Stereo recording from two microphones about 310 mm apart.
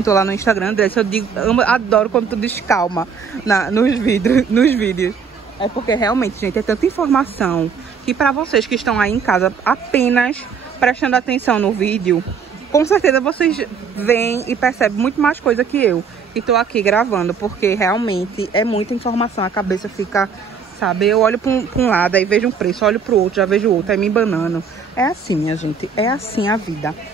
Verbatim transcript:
Tô lá no Instagram, Andressa, eu digo, eu adoro quando tu diz calma na, nos, vidros, nos vídeos. É porque realmente, gente, é tanta informação que pra vocês que estão aí em casa apenas prestando atenção no vídeo, com certeza vocês veem e percebem muito mais coisa que eu, que tô aqui gravando, porque realmente é muita informação, a cabeça fica, sabe, eu olho pra um, pra um lado, aí vejo um preço, olho pro outro, já vejo outro, aí me banando. É assim, minha gente, é assim a vida.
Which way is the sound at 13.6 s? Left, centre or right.
Centre.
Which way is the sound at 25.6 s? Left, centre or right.
Centre.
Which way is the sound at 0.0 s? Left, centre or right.
Centre.